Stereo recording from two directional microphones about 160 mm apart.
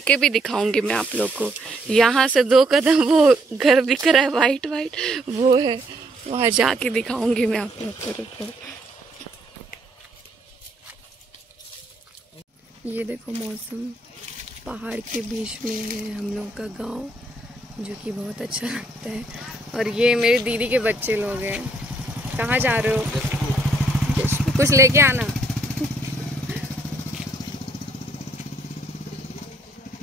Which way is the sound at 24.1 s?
15° right (ahead or behind).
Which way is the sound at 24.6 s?
20° right (ahead or behind).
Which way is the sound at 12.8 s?
10° right (ahead or behind).